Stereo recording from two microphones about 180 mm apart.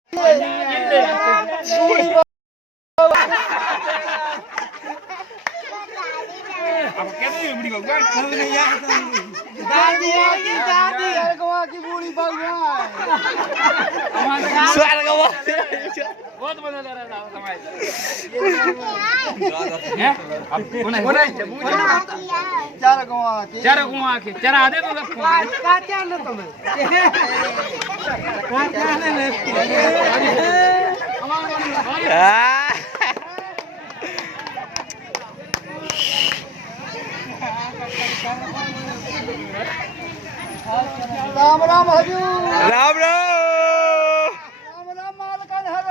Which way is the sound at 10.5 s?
15° left (ahead or behind).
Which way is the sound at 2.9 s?
5° left (ahead or behind).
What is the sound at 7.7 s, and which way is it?
Speech, 45° left (ahead or behind).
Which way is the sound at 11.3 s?
10° left (ahead or behind).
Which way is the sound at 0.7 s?
5° right (ahead or behind).